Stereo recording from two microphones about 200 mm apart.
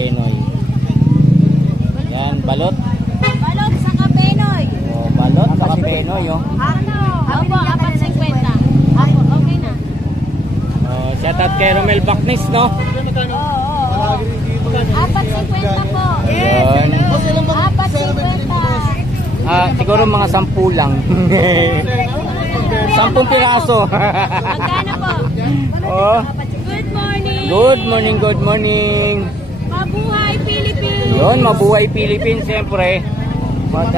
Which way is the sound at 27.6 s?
20° right (ahead or behind).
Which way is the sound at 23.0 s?
25° right (ahead or behind).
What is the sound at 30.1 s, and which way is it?
Vehicle, 20° right (ahead or behind).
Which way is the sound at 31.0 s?
20° right (ahead or behind).